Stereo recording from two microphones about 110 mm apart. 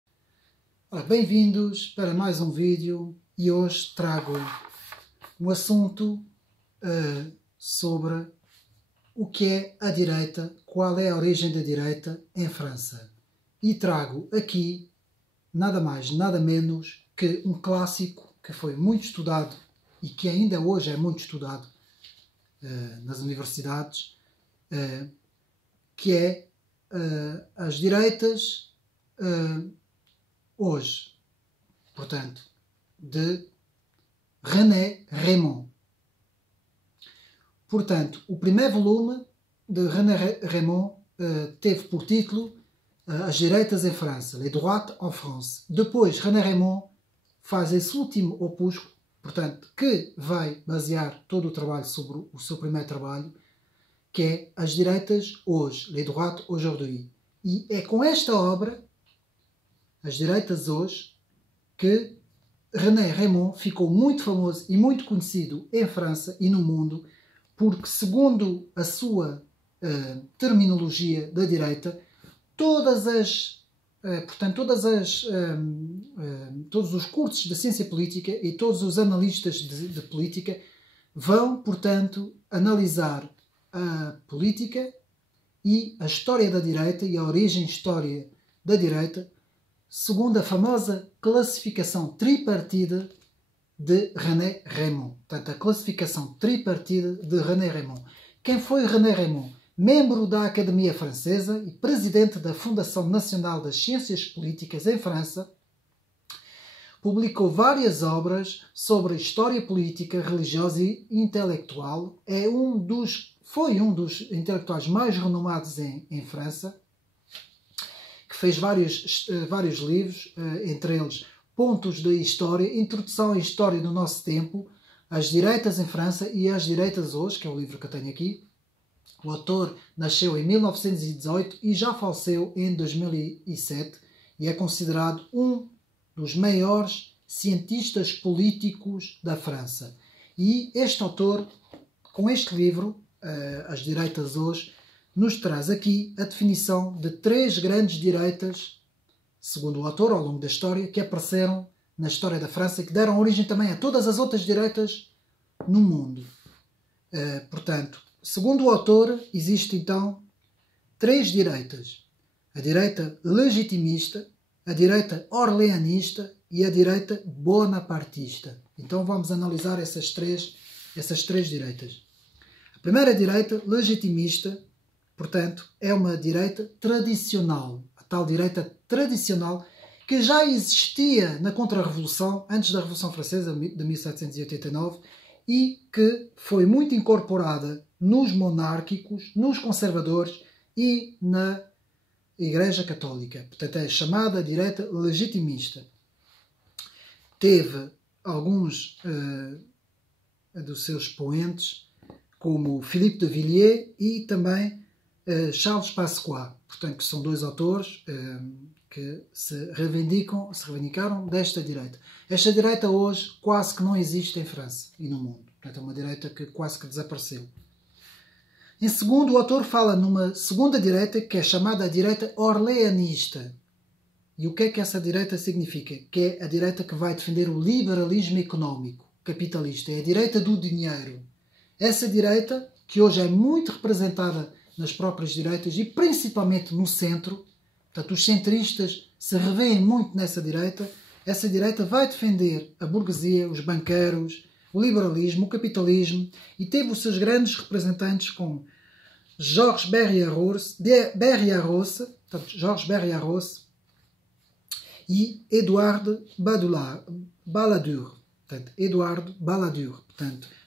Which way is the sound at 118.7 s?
25° left (ahead or behind).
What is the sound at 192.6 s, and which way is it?
Speech, 25° left (ahead or behind).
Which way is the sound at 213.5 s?
25° left (ahead or behind).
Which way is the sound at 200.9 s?
25° left (ahead or behind).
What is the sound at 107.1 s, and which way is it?
Speech, 30° left (ahead or behind).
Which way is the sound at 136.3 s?
25° left (ahead or behind).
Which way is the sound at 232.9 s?
25° left (ahead or behind).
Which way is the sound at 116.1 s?
35° left (ahead or behind).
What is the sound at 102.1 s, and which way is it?
Speech, 25° left (ahead or behind).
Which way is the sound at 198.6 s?
25° left (ahead or behind).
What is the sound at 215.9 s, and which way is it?
Speech, 30° left (ahead or behind).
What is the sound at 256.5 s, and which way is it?
Speech, 25° left (ahead or behind).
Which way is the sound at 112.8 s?
30° left (ahead or behind).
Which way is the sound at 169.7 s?
40° left (ahead or behind).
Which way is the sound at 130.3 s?
35° left (ahead or behind).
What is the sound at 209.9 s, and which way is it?
Speech, 25° left (ahead or behind).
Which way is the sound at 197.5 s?
5° left (ahead or behind).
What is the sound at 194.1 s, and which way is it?
Speech, 35° left (ahead or behind).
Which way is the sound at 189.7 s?
30° left (ahead or behind).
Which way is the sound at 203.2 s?
25° left (ahead or behind).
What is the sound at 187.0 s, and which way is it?
Speech, 25° left (ahead or behind).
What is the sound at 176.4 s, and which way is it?
Speech, 25° left (ahead or behind).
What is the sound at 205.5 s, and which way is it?
Speech, 25° left (ahead or behind).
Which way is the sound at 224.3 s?
25° left (ahead or behind).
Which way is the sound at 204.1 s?
Centre (ahead or behind).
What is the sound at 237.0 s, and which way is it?
Speech, 30° left (ahead or behind).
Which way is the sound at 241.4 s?
25° left (ahead or behind).